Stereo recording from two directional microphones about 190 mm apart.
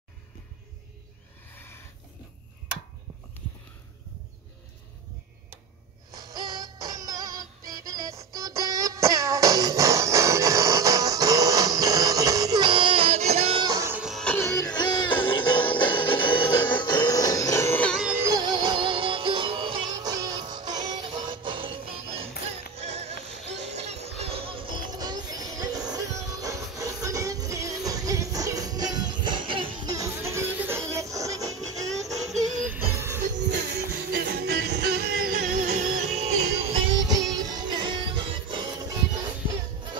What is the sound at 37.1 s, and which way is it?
Music, 20° right (ahead or behind).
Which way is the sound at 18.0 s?
10° right (ahead or behind).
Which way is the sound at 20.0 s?
20° right (ahead or behind).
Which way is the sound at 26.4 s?
15° right (ahead or behind).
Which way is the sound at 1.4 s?
10° left (ahead or behind).